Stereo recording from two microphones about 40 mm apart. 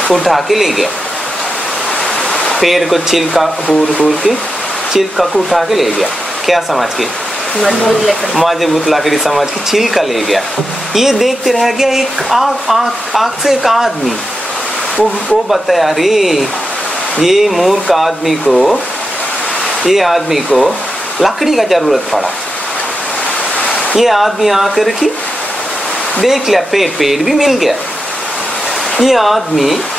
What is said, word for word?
उठा के ले गया, पेड़ को चिल्का हूर हूर के चिल्का को उठा के ले गया, क्या समझ के? मजबूत लकड़ी समझ के छिलका ले गया। ये देखते रह गया एक आँख आँख आँख से एक आदमी, वो वो बताया अरे ये मूर्ख आदमी को ये आदमी को लकड़ी का जरूरत पड़ा। ये आदमी आकर के देख लिया, पेड़ पेड़ भी मिल गया। ये आदमी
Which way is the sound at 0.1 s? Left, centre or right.
Centre.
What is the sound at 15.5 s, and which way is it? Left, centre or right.
Speech, centre.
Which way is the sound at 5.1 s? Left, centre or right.
Centre.